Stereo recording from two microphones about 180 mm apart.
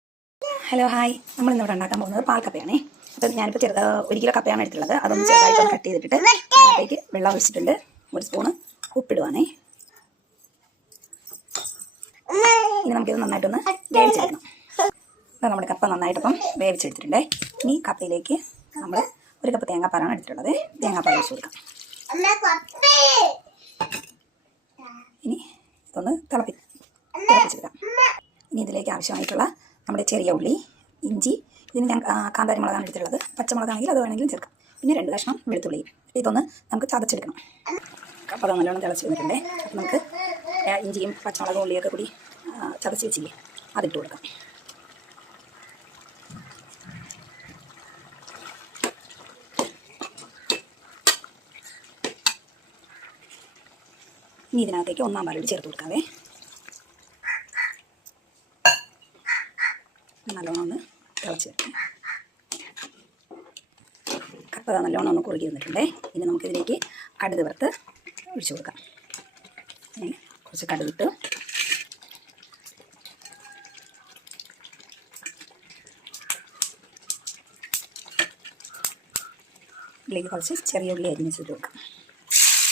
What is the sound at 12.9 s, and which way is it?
Speech, 15° right (ahead or behind).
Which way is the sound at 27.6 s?
10° right (ahead or behind).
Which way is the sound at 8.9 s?
10° right (ahead or behind).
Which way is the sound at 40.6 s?
5° right (ahead or behind).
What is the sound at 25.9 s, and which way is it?
A woman's voice, 10° right (ahead or behind).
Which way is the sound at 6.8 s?
15° right (ahead or behind).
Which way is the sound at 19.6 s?
10° right (ahead or behind).